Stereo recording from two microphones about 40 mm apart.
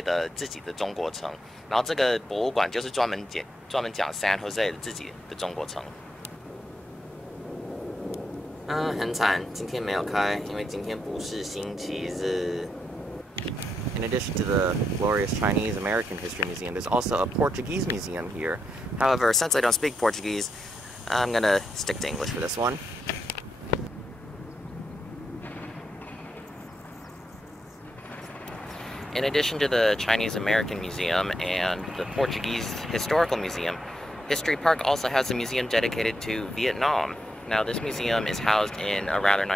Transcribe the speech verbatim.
的自己的中国城，然后这个博物馆就是专门讲专门讲 San Jose 的自己的中国城。嗯，很惨，今天没有开，因为今天不是星期日。In addition to the glorious Chinese American History Museum, there's also a Portuguese museum here. However, since I don't speak Portuguese, I'm gonna stick to English for this one. In addition to the Chinese American Museum and the Portuguese Historical Museum, History Park also has a museum dedicated to Vietnam. Now, this museum is housed in a rather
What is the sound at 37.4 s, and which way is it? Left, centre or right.
Speech, centre.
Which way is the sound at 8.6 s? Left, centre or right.
Centre.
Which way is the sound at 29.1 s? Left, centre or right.
Centre.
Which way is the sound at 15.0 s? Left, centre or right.
Right.